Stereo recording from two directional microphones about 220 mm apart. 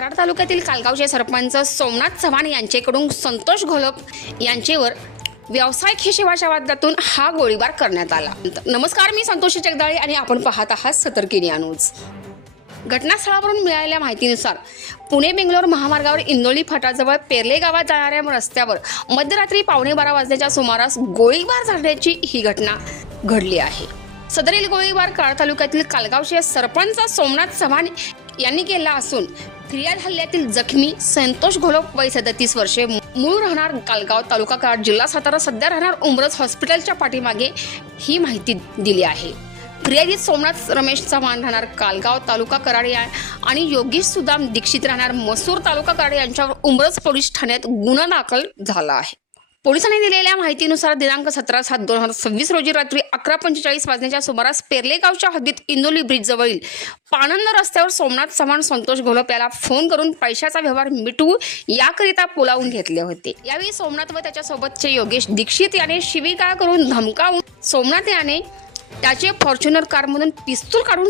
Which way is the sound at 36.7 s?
35° left (ahead or behind).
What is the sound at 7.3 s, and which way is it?
A woman's voice, 50° left (ahead or behind).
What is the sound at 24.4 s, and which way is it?
A woman's voice, 35° left (ahead or behind).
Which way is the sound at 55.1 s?
45° left (ahead or behind).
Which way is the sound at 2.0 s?
35° left (ahead or behind).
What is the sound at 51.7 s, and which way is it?
A woman's voice, 35° left (ahead or behind).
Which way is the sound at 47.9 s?
45° left (ahead or behind).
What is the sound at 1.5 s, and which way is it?
A woman's voice, 60° left (ahead or behind).